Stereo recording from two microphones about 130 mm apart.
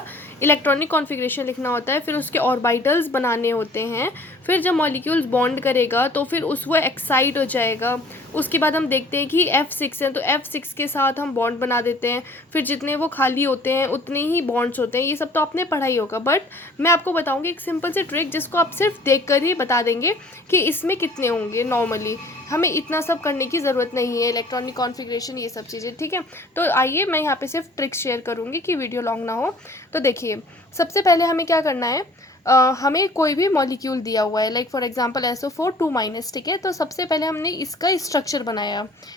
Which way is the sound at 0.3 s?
15° left (ahead or behind).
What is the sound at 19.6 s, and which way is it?
A woman's voice, 20° left (ahead or behind).